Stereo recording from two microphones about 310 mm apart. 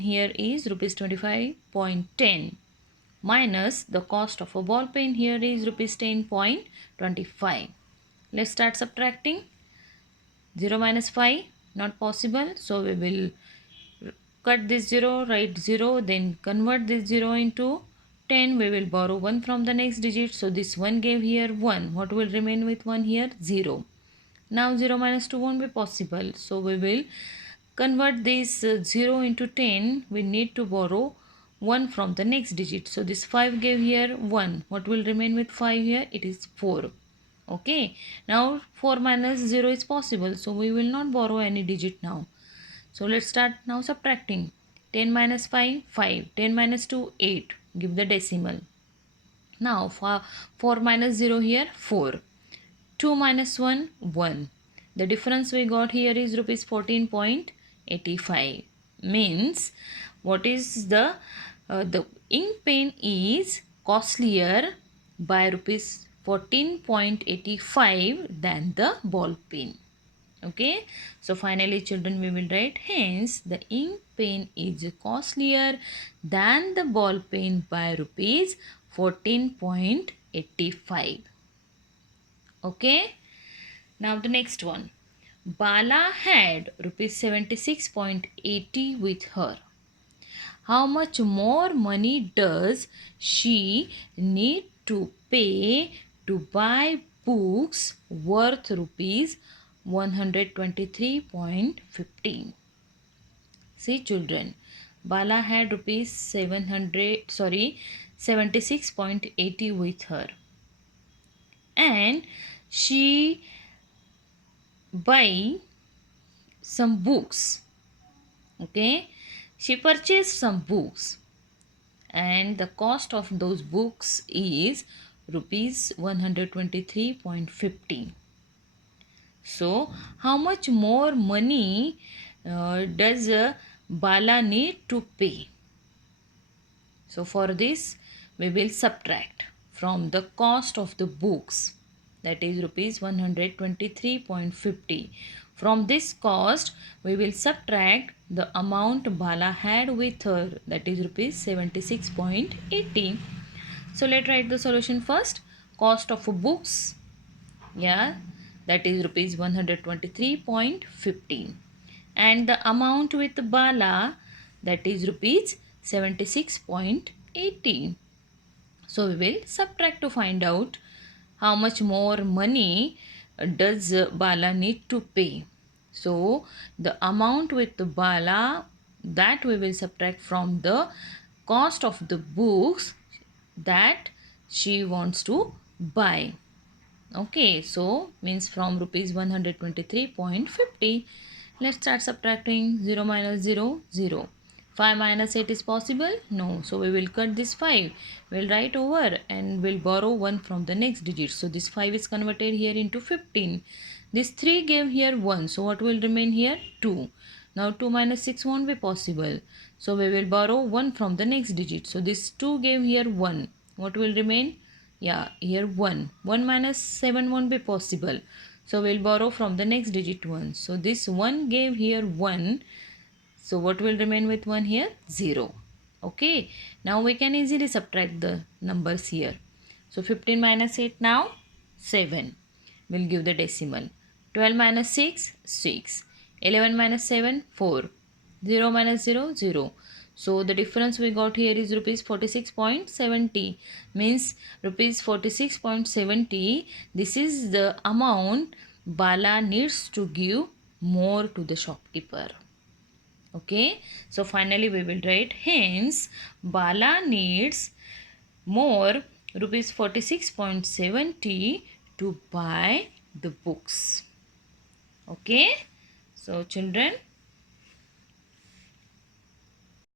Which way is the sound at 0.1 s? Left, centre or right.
Centre.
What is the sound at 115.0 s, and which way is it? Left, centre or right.
Speech, centre.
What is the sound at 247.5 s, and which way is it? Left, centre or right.
Speech, centre.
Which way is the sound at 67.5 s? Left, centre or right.
Centre.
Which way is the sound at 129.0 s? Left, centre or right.
Centre.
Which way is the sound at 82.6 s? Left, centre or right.
Centre.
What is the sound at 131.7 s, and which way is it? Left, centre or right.
Speech, centre.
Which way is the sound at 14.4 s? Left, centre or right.
Centre.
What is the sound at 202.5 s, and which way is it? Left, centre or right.
Speech, centre.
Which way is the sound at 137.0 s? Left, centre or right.
Centre.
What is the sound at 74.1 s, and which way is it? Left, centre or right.
Speech, centre.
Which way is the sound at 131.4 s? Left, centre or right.
Right.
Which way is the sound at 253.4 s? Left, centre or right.
Centre.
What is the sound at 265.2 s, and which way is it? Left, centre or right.
A woman's voice, right.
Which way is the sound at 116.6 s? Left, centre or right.
Centre.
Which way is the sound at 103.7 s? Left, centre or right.
Centre.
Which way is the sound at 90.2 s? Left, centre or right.
Centre.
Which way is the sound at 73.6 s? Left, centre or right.
Right.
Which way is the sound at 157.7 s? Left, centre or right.
Centre.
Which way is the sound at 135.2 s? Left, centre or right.
Centre.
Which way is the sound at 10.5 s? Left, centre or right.
Centre.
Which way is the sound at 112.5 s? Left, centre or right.
Centre.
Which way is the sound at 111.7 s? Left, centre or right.
Centre.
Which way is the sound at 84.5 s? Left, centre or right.
Right.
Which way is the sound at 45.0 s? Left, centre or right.
Centre.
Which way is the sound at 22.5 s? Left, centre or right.
Centre.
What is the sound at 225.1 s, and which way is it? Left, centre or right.
Speech, centre.